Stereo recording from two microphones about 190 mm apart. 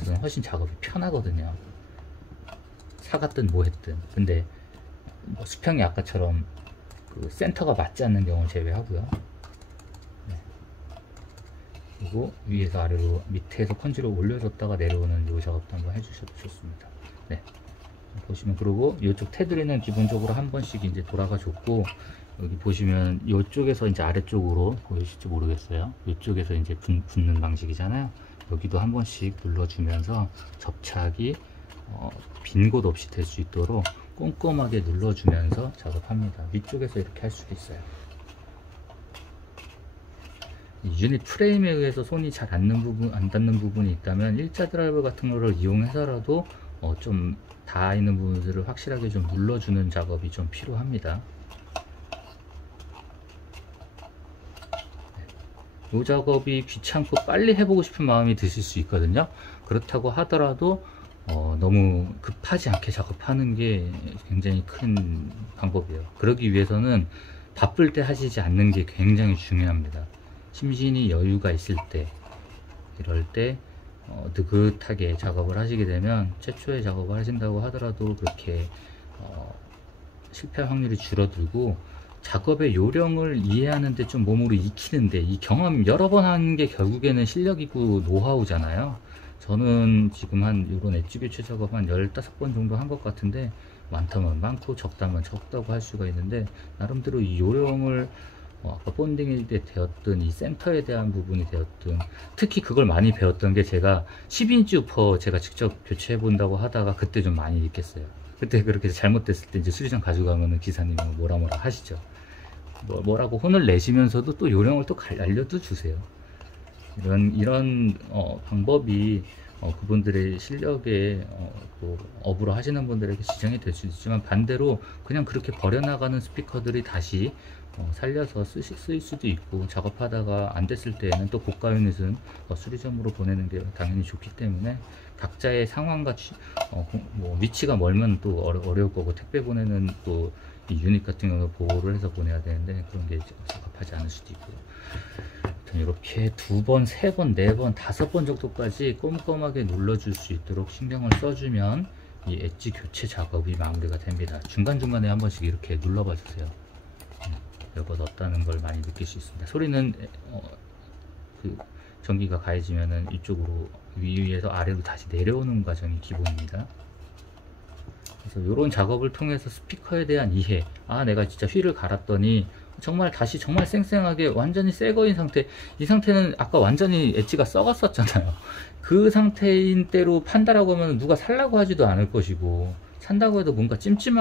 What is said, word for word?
이건 훨씬 작업이 편하거든요. 사갔든 뭐 했든. 근데 뭐 수평이 아까처럼 그 센터가 맞지 않는 경우 제외하고요. 네. 그리고 위에서 아래로 밑에서 컨지를 올려줬다가 내려오는 이 작업도 한번 해주셔도 좋습니다. 네. 보시면, 그리고 이쪽 테두리는 기본적으로 한 번씩 이제 돌아가 줬고, 여기 보시면 이쪽에서 이제 아래쪽으로 보이실지 모르겠어요. 이쪽에서 이제 붙는 방식이잖아요. 여기도 한 번씩 눌러주면서 접착이 어, 빈 곳 없이 될 수 있도록 꼼꼼하게 눌러주면서 작업합니다. 위쪽에서 이렇게 할 수도 있어요. 이 유닛 프레임에 의해서 손이 잘 안 닿는 부분, 안 닿는 부분이 있다면 일자 드라이버 같은 거를 이용해서라도 어, 좀 닿아 있는 부분들을 확실하게 좀 눌러주는 작업이 좀 필요합니다. 네. 이 작업이 귀찮고 빨리 해보고 싶은 마음이 드실 수 있거든요. 그렇다고 하더라도 어, 너무 급하지 않게 작업하는 게 굉장히 큰 방법이에요. 그러기 위해서는 바쁠 때 하시지 않는 게 굉장히 중요합니다. 심신이 여유가 있을 때, 이럴 때 어, 느긋하게 작업을 하시게 되면 최초의 작업을 하신다고 하더라도 그렇게 어, 실패할 확률이 줄어들고, 작업의 요령을 이해하는데 좀 몸으로 익히는데, 이 경험 여러 번 하는 게 결국에는 실력이고 노하우잖아요. 저는 지금 한 이런 엣지 교체 작업 한 열다섯 번 정도 한 것 같은데, 많다면 많고 적다면 적다고 할 수가 있는데, 나름대로 이 요령을 어, 아까 본딩일 때 되었던 이 센터에 대한 부분이 되었던, 특히 그걸 많이 배웠던 게, 제가 십 인치 우퍼 제가 직접 교체해 본다고 하다가 그때 좀 많이 느꼈어요. 그때 그렇게 잘못됐을 때 이제 수리장 가져가면은 기사님이 뭐라 뭐라 하시죠. 뭐, 뭐라고 혼을 내시면서도 또 요령을 또 알려도 주세요. 이런 이런 어, 방법이 어, 그분들의 실력에 어, 또 업으로 하시는 분들에게 지장이 될 수 있지만, 반대로 그냥 그렇게 버려나가는 스피커들이 다시 어, 살려서 쓰시, 쓰일 수도 있고, 작업하다가 안 됐을 때에는 또 고가 유닛은 어, 수리점으로 보내는 게 당연히 좋기 때문에, 각자의 상황과 취, 어, 뭐 위치가 멀면 또 어려, 어려울 거고, 택배 보내는 또 이 유닛 같은 경우는 보호를 해서 보내야 되는데 그런 게 적합하지 않을 수도 있고요. 이렇게 두 번, 세 번, 네 번, 다섯 번 정도까지 꼼꼼하게 눌러줄 수 있도록 신경을 써주면 이 엣지 교체 작업이 마무리가 됩니다. 중간중간에 한 번씩 이렇게 눌러봐 주세요. 여보 넣었다는 걸 많이 느낄 수 있습니다. 소리는 어, 그 전기가 가해지면은 이쪽으로, 위에서 아래로 다시 내려오는 과정이 기본입니다. 그래서 이런 작업을 통해서 스피커에 대한 이해, 아 내가 진짜 휠을 갈았더니 정말 다시 정말 쌩쌩하게 완전히 새 거인 상태, 이 상태는 아까 완전히 엣지가 썩었었잖아요. 그 상태인 때로 판다라고 하면 누가 살라고 하지도 않을 것이고, 산다고 해도 뭔가 찜찜한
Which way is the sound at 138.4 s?
55° left (ahead or behind).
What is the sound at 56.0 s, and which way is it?
Speech, 55° left (ahead or behind).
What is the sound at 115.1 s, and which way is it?
Speech, 55° left (ahead or behind).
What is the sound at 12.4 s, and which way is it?
Speech, 55° left (ahead or behind).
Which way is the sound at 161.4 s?
55° left (ahead or behind).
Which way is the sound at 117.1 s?
55° left (ahead or behind).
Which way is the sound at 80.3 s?
60° left (ahead or behind).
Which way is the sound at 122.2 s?
55° left (ahead or behind).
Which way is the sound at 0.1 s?
55° left (ahead or behind).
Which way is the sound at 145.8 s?
55° left (ahead or behind).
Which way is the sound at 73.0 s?
55° left (ahead or behind).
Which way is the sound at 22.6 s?
55° left (ahead or behind).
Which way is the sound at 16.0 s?
55° left (ahead or behind).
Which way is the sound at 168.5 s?
60° left (ahead or behind).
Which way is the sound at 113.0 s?
55° left (ahead or behind).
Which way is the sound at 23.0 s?
50° left (ahead or behind).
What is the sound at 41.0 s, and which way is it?
Speech, 60° left (ahead or behind).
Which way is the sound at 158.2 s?
60° left (ahead or behind).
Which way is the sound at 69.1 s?
60° left (ahead or behind).